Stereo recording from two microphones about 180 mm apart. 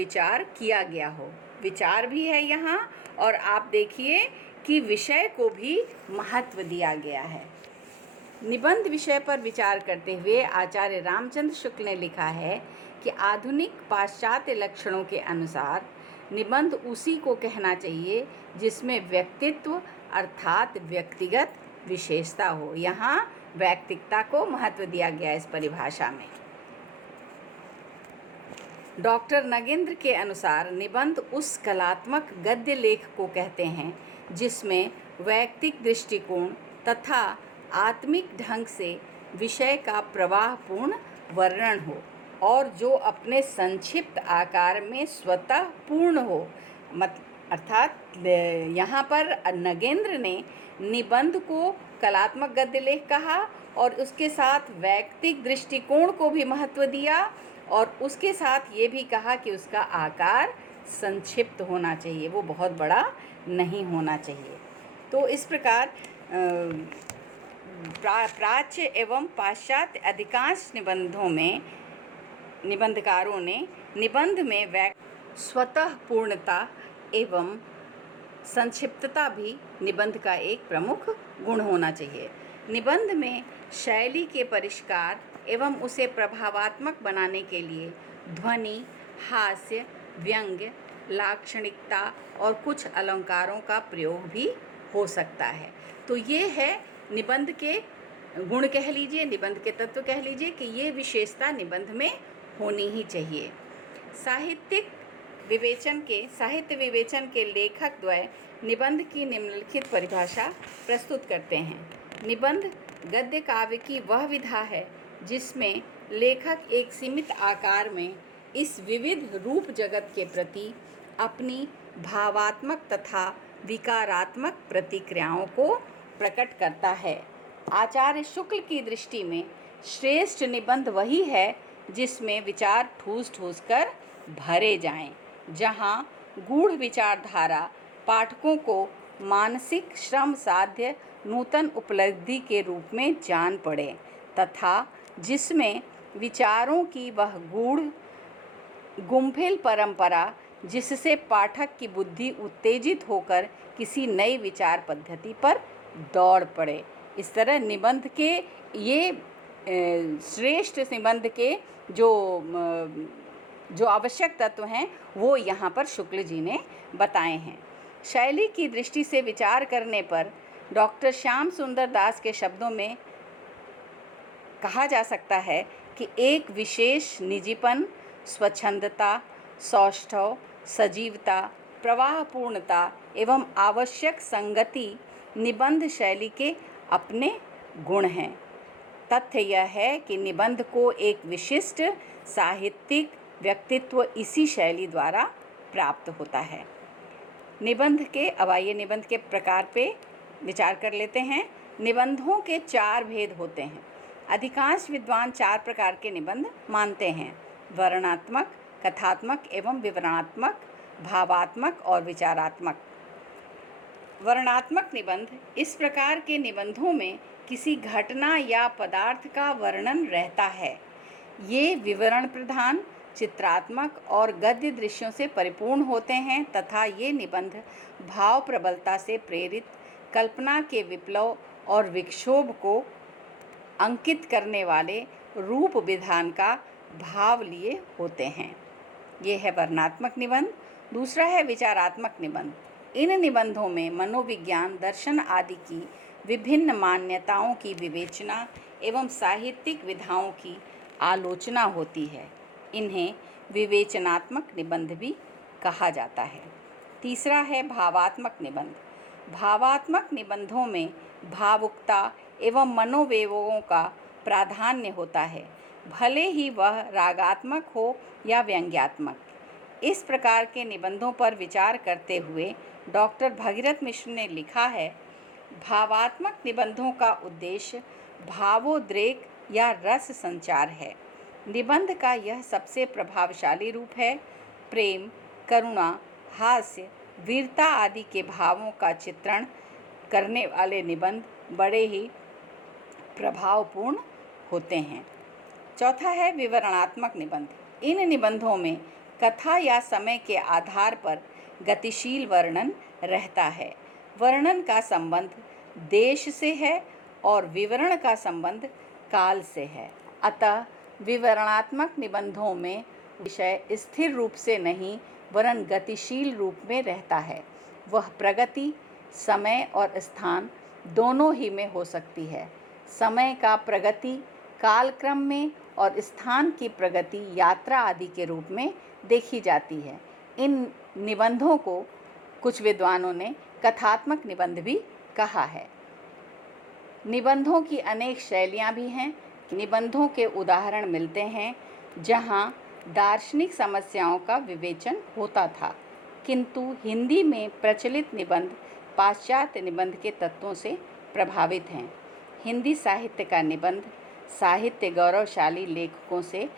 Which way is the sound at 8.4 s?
20° right (ahead or behind).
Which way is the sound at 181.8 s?
50° right (ahead or behind).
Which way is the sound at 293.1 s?
35° right (ahead or behind).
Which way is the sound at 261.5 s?
30° right (ahead or behind).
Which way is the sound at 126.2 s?
25° right (ahead or behind).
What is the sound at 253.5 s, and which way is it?
A woman's voice, 30° right (ahead or behind).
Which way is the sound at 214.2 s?
35° right (ahead or behind).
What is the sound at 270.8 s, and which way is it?
Speech, 30° right (ahead or behind).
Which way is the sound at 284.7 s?
35° right (ahead or behind).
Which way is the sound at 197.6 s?
35° right (ahead or behind).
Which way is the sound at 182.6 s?
30° right (ahead or behind).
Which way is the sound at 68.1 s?
15° right (ahead or behind).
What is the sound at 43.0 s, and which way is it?
A woman's voice, 15° right (ahead or behind).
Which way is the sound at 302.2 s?
35° right (ahead or behind).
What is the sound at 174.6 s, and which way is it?
A woman's voice, 30° right (ahead or behind).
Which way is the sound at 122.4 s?
20° right (ahead or behind).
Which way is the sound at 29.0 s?
20° right (ahead or behind).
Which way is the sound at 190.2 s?
35° right (ahead or behind).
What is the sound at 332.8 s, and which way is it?
A woman's voice, 20° right (ahead or behind).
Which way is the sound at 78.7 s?
15° right (ahead or behind).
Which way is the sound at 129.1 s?
Centre (ahead or behind).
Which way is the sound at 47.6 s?
15° right (ahead or behind).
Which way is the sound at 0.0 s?
10° right (ahead or behind).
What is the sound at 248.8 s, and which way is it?
A woman's voice, 30° right (ahead or behind).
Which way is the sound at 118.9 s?
30° right (ahead or behind).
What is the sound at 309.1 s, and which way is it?
A woman's voice, 35° right (ahead or behind).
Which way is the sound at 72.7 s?
20° right (ahead or behind).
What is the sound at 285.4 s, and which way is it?
A woman's voice, 30° right (ahead or behind).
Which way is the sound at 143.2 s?
30° right (ahead or behind).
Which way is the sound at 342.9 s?
25° right (ahead or behind).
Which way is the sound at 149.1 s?
25° right (ahead or behind).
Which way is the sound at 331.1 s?
25° right (ahead or behind).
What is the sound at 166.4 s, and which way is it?
A woman's voice, 30° right (ahead or behind).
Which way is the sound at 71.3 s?
15° right (ahead or behind).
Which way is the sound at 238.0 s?
40° right (ahead or behind).